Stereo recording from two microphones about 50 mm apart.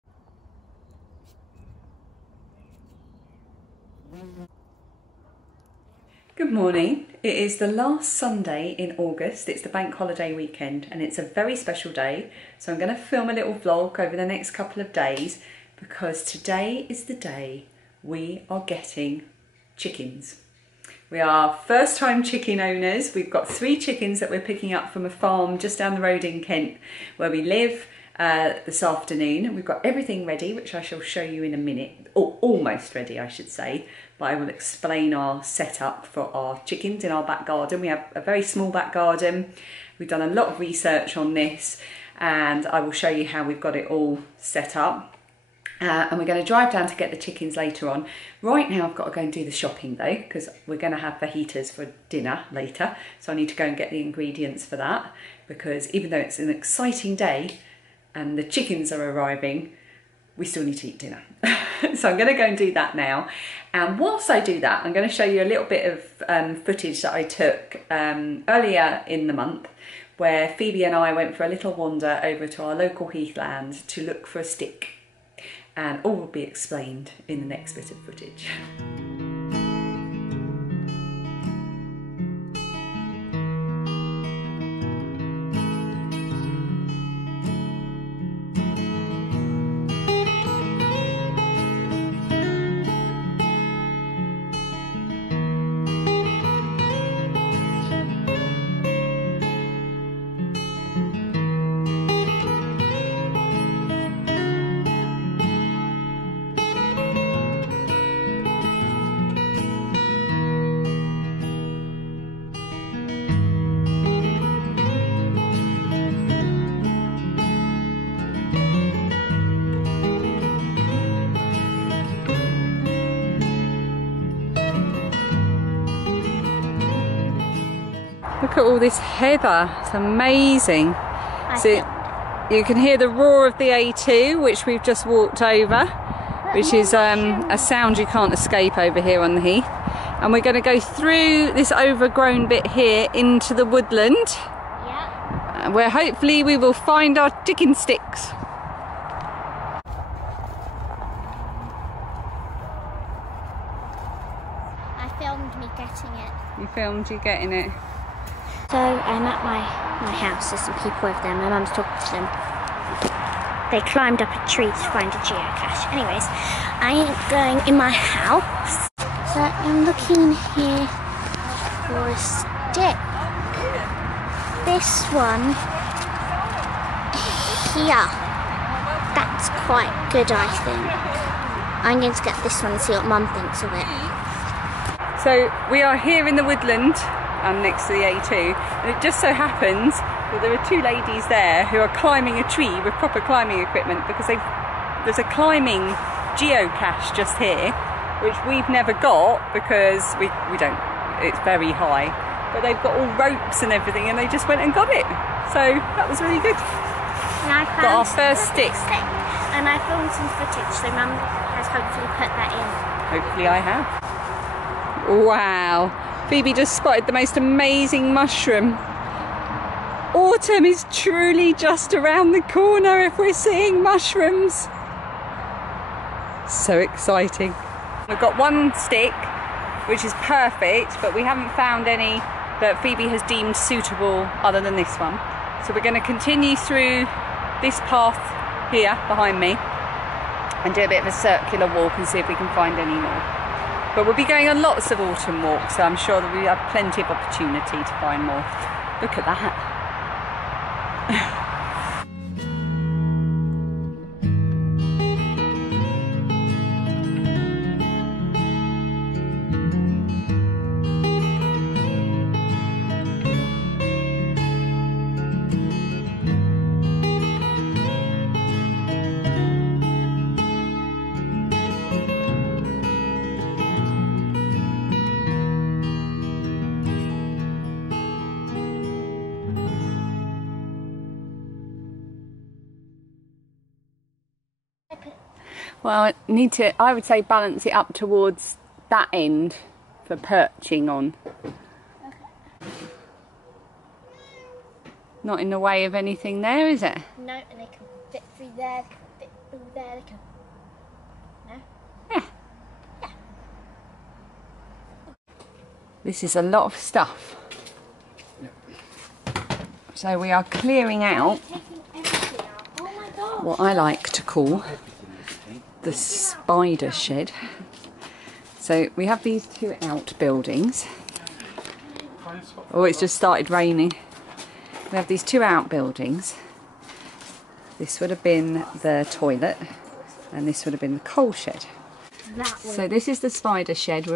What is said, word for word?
Good morning. It is the last Sunday in August. It's the bank holiday weekend and it's a very special day. So I'm going to film a little vlog over the next couple of days because today is the day we are getting chickens. We are first time chicken owners. We've got three chickens that we're picking up from a farm just down the road in Kent where we live uh, this afternoon. We've got everything ready, which I shall show you in a minute, or almost ready I should say. But I will explain our setup for our chickens in our back garden. We have a very small back garden. We've done a lot of research on this and I will show you how we've got it all set up. Uh, and we're going to drive down to get the chickens later on. Right now I've got to go and do the shopping though, because we're going to have fajitas for dinner later. So I need to go and get the ingredients for that, because even though it's an exciting day and the chickens are arriving, we still need to eat dinner. So I'm going to go and do that now. And whilst I do that, I'm going to show you a little bit of um, footage that I took um, earlier in the month, where Phoebe and I went for a little wander over to our local heathland to look for a stick. And all will be explained in the next bit of footage. Look at all this heather, it's amazing. So you can hear the roar of the A two, which we've just walked over, which is um, a sound you can't escape over here on the heath. And we're going to go through this overgrown bit here into the woodland, yeah, where hopefully we will find our chicken sticks. I filmed me getting it. You filmed you getting it? So I'm at my, my house, there's some people over there, my mum's talking to them. They climbed up a tree to find a geocache. Anyways, I'm going in my house. So I'm looking here for a stick. This one here, that's quite good, I think. I'm going to get this one and see what Mum thinks of it. So we are here in the woodland um, next to the A two, and it just so happens that there are two ladies there who are climbing a tree with proper climbing equipment, because they've, there's a climbing geocache just here, which we've never got because we, we don't, it's very high. But they've got all ropes and everything, and they just went and got it. So that was really good. And I found got our first stick. stick. And I filmed some footage, so Mum has hopefully put that in. Hopefully I have. Wow. Phoebe just spotted the most amazing mushroom. Autumn is truly just around the corner if we're seeing mushrooms. So exciting. We've got one stick, which is perfect, but we haven't found any that Phoebe has deemed suitable other than this one. So we're going to continue through this path here behind me and do a bit of a circular walk and see if we can find any more. But we'll be going on lots of autumn walks, so I'm sure that we have plenty of opportunity to find more. Look at that. Well, I need to, I would say balance it up towards that end for perching on. Okay. Not in the way of anything there, is it? No, and they can fit through there, they can fit through there, they can... No? Yeah. Yeah. This is a lot of stuff. So we are clearing out what I like to call the spider shed. So we have these two outbuildings. Oh, it's just started raining. We have these two outbuildings. This would have been the toilet, and this would have been the coal shed. So this is the spider shed.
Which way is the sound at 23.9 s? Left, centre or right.
Centre.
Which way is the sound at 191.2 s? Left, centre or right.
Centre.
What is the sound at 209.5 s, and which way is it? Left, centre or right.
A woman's voice, centre.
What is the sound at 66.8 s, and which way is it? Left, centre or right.
Speech, centre.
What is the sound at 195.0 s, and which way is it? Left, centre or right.
Speech, centre.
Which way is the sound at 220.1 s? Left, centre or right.
Centre.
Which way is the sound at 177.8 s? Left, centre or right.
Centre.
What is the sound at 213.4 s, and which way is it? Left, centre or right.
Speech, right.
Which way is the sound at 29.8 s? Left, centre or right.
Centre.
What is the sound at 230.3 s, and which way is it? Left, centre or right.
Speech, right.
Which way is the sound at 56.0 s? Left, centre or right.
Centre.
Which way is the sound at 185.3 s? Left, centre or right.
Right.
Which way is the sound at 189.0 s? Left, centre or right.
Centre.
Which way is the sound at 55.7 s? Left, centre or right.
Centre.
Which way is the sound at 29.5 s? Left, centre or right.
Right.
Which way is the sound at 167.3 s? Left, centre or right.
Centre.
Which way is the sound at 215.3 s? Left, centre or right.
Centre.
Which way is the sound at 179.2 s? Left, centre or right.
Centre.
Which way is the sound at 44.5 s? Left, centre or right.
Centre.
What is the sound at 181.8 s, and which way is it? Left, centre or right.
Speech, centre.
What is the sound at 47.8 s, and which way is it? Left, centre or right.
Speech, centre.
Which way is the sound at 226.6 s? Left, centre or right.
Centre.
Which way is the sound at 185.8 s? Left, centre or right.
Centre.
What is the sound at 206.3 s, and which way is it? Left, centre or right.
Speech, centre.